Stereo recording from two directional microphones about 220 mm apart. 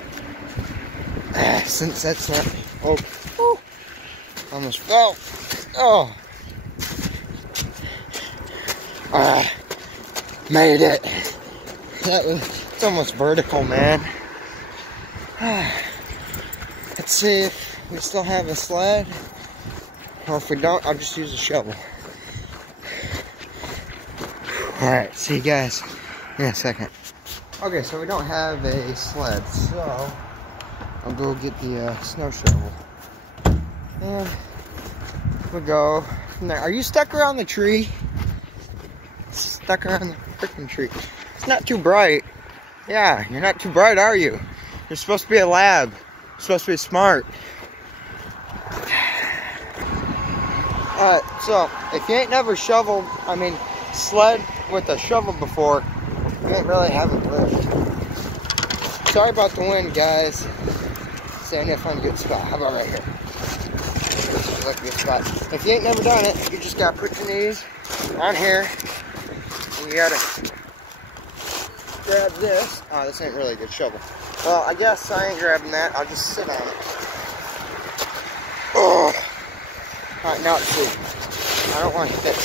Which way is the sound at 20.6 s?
20° right (ahead or behind).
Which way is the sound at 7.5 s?
30° right (ahead or behind).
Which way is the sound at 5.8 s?
25° right (ahead or behind).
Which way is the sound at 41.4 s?
20° right (ahead or behind).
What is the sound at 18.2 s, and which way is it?
Speech, 15° right (ahead or behind).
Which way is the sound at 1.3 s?
20° right (ahead or behind).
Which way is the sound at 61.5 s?
25° left (ahead or behind).